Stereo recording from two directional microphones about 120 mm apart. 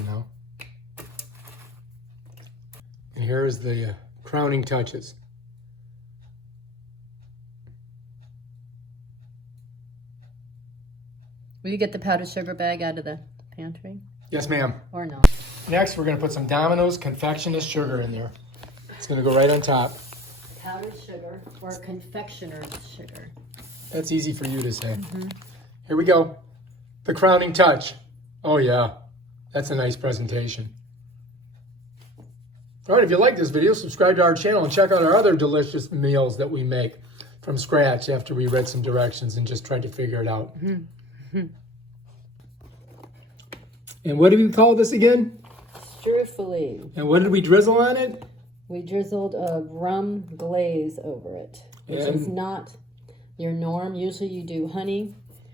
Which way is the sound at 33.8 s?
75° right (ahead or behind).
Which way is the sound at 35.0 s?
45° right (ahead or behind).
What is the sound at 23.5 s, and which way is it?
Spray, 25° right (ahead or behind).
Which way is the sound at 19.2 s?
50° right (ahead or behind).